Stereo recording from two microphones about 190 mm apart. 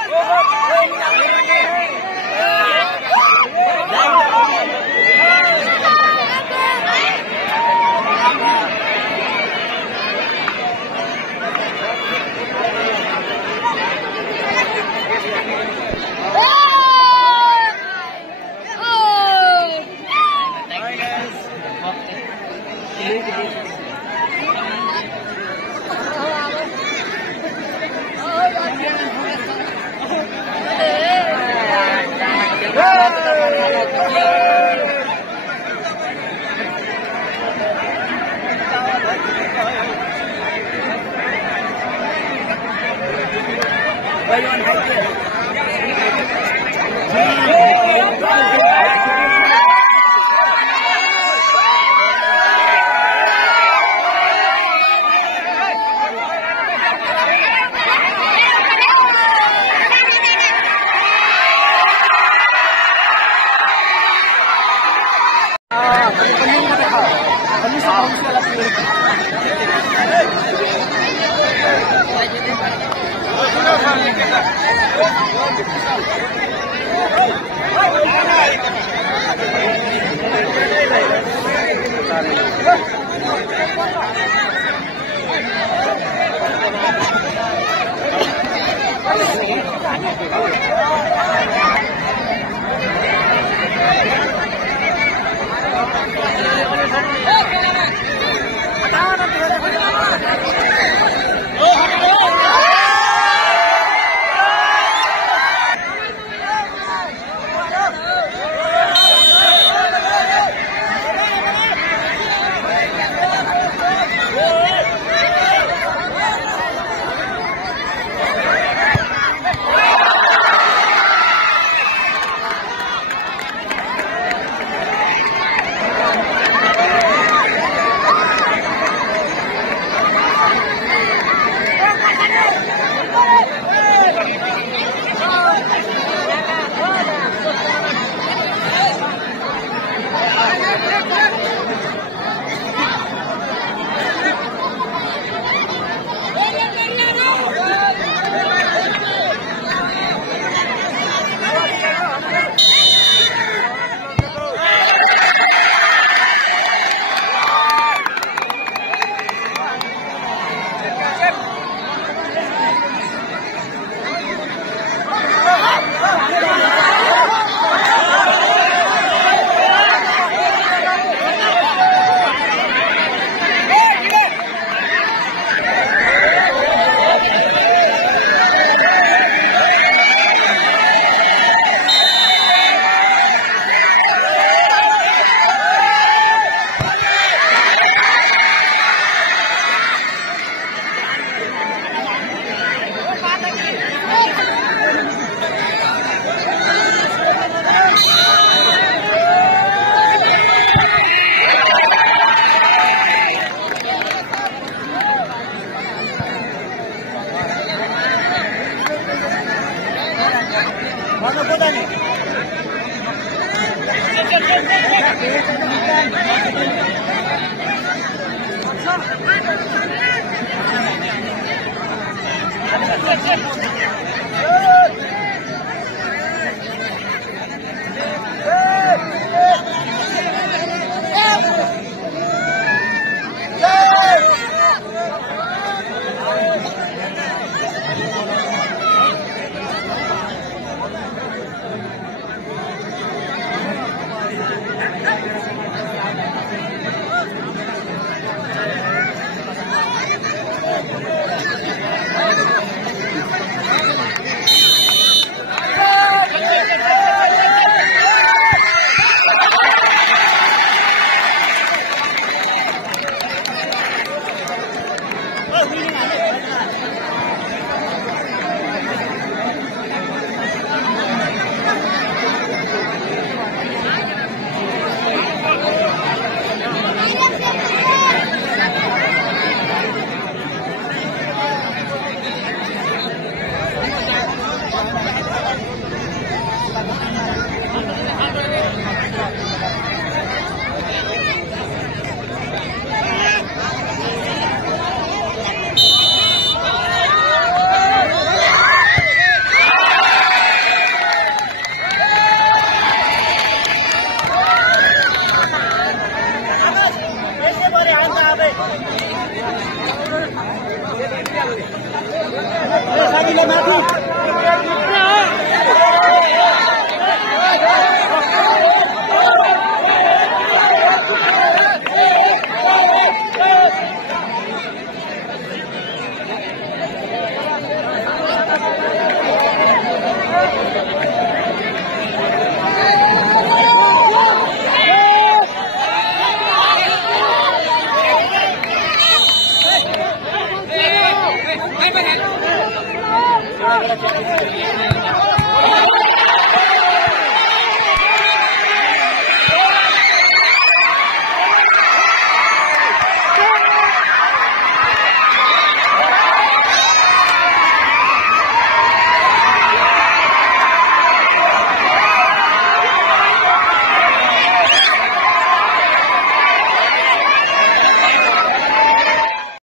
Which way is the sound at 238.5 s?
75° right (ahead or behind).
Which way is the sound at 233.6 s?
Centre (ahead or behind).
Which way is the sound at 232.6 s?
65° right (ahead or behind).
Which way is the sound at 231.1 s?
15° right (ahead or behind).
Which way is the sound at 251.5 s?
60° right (ahead or behind).